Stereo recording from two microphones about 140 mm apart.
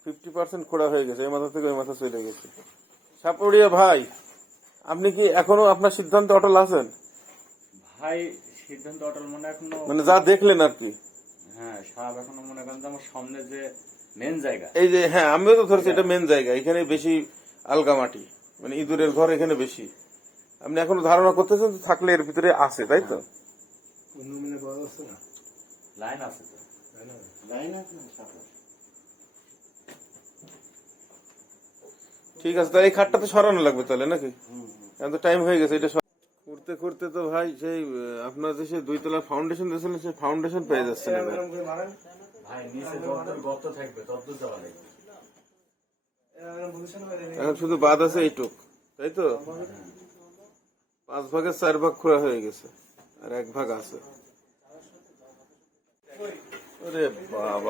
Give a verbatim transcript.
Fifty percent খোঁড়া হয়ে গেছে, এই মাথা থেকে ওই মাথা চলে গেছে। সাপুরিয়া ভাই, আপনি কি এখনো আপনার সিদ্ধান্ত অটল আছেন? ভাই সিদ্ধান্ত অটল মানে এখনো মানে যা দেখলেন আর কি। হ্যাঁ সাপ এখনো মনে করেন আমার সামনে যে মেন জায়গা, এই যে হ্যাঁ আমিও তো ধরছি এটা মেন জায়গা, এখানে বেশি আলগা মাটি, মানে ইঁদুরের ঘর এখানে বেশি। আপনি এখনো ধারণা করতেছেন থাকলে এর ভিতরে আছে, তাই তো? লাইন আছে তো, লাইন আছে। ঠিক আছে, তাহলে এই খাটটা তো সরানো লাগবে তাহলে নাকি? এখন তো টাইম হয়ে গেছে। এটা করতে করতে তো ভাই সেই আপনার যে দুই তলার ফাউন্ডেশন দিয়েছিলেন সেই ফাউন্ডেশন পেয়ে যাচ্ছে না ভাই। নিচে যত গর্ত থাকবে তত যাওয়া লাগবে। এখন শুধু বাদ আছে এইটুক, তাই তো? পাঁচ ভাগের চার ভাগ খোঁড়া হয়ে গেছে আর এক ভাগ আছে। ওরে বাবা।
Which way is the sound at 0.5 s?
35° right (ahead or behind).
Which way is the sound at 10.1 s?
30° right (ahead or behind).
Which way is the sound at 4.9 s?
25° right (ahead or behind).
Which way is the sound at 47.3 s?
10° right (ahead or behind).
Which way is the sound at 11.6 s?
Centre (ahead or behind).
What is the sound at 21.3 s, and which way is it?
Speech, 40° right (ahead or behind).